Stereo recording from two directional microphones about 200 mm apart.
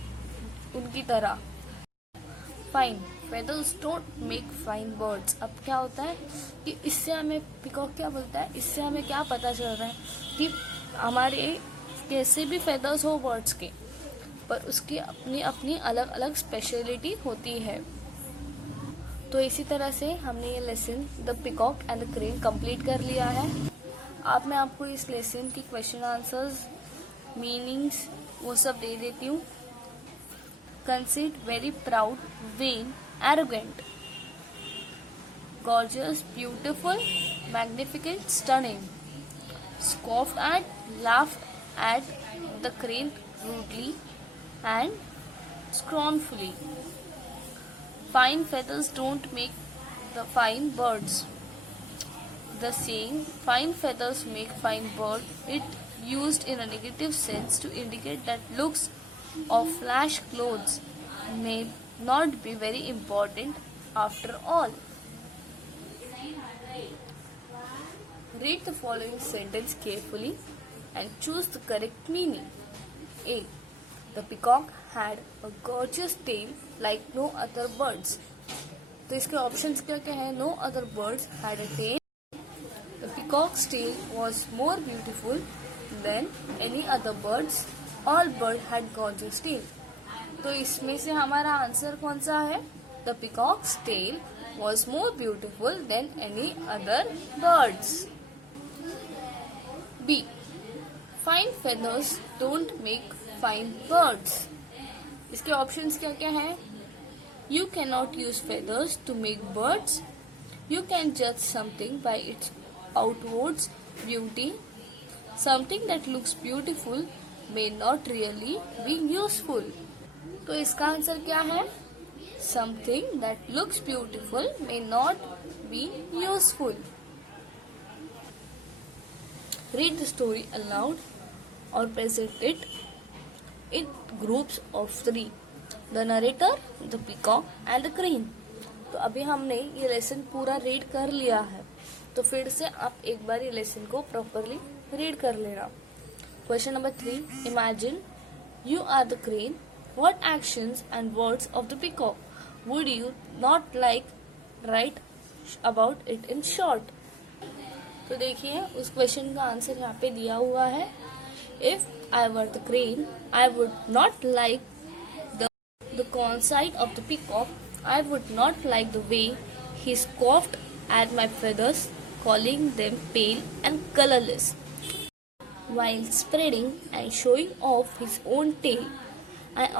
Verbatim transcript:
उनकी तरह। Fine feathers don't make fine birds. अब क्या होता है कि इससे हमें पीकॉक क्या बोलता है, इससे हमें क्या पता चल रहा है कि हमारे कैसे भी फेदर्स हो बर्ड्स के, पर उसकी अपनी अपनी अलग अलग स्पेशलिटी होती है। तो इसी तरह से हमने ये lesson the peacock and the crane complete कर लिया है। अब मैं आपको इस लेसन की क्वेश्चन आंसर्स, मीनिंग्स वो सब दे देती हूँ। Conceit, very proud, vain, arrogant. Gorgeous, beautiful, magnificent, stunning. Scoffed at, laughed at the crane rudely and scornfully. Fine feathers don't make the fine birds. The saying, fine feathers make fine bird, it used in a negative sense to indicate that looks or flash clothes may not be very important after all. Read the following sentence carefully and choose the correct meaning. A. The peacock had a gorgeous tail like no other birds. तो इसके options क्या क्या है? No other birds had a tail. The peacock's tail was more beautiful than any other birds. All bird had gorgeous tail. तो इसमें से हमारा answer कौन सा है? The peacock's tail was more beautiful than any other birds. B. Fine feathers don't make fine birds. इसके options क्या क्या है? You cannot use feathers to make birds. You can judge something by its outward beauty. Something that looks beautiful may not really be useful. तो इसका answer क्या है? Something that looks beautiful may not be useful. Read the story aloud or present it in groups of three. The narrator, the peacock and the crane. तो अभी हमने ये lesson पूरा read कर लिया है, तो फिर से आप एक बार ये लेसन को प्रॉपरली रीड कर लेना। Question number three. Imagine you are the crane. What actions and words of the peacock would you not like write about it in short? तो देखिए उस क्वेश्चन का आंसर यहाँ पे दिया हुआ है। If I were the crane, I would not like the the conceit of the peacock. I would not like the way he scoffed at my feathers, calling them pale and colorless, while spreading and showing off his own tail. I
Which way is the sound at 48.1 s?
5° right (ahead or behind).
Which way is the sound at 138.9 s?
10° right (ahead or behind).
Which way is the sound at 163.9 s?
35° right (ahead or behind).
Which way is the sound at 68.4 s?
15° right (ahead or behind).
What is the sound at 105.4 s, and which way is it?
A woman's voice, 10° right (ahead or behind).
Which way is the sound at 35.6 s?
10° right (ahead or behind).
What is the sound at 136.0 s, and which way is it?
A woman's voice, 25° right (ahead or behind).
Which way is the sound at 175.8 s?
30° right (ahead or behind).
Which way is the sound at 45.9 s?
10° right (ahead or behind).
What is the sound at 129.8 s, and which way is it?
A woman's voice, 25° right (ahead or behind).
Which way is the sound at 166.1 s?
35° right (ahead or behind).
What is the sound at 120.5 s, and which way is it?
A woman's voice, 5° right (ahead or behind).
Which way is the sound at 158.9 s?
25° right (ahead or behind).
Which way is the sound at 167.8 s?
25° right (ahead or behind).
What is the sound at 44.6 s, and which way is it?
A woman's voice, 5° right (ahead or behind).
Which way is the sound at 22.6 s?
5° right (ahead or behind).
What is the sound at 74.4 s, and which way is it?
A woman's voice, 10° right (ahead or behind).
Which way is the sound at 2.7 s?
5° right (ahead or behind).